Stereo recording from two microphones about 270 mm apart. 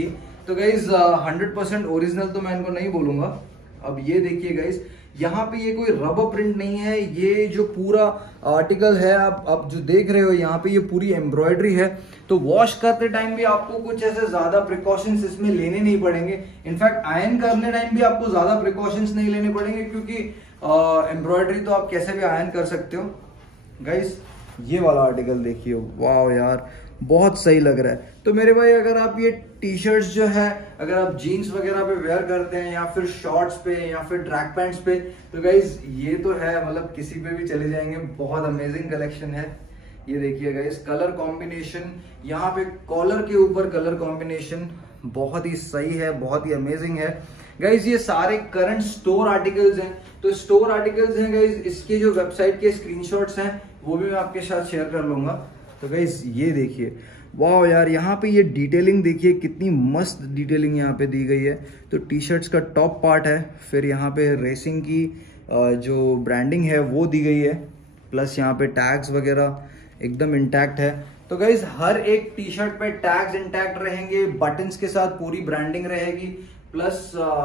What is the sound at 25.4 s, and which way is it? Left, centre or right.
A man's voice, left.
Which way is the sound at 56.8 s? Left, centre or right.
Left.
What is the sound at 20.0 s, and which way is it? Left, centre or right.
A man's voice, centre.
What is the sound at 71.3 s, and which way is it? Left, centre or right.
Speech, centre.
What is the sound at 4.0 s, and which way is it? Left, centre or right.
A man's voice, centre.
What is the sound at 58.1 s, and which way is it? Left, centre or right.
Speech, left.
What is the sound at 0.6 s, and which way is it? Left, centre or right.
A man's voice, centre.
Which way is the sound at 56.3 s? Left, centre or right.
Left.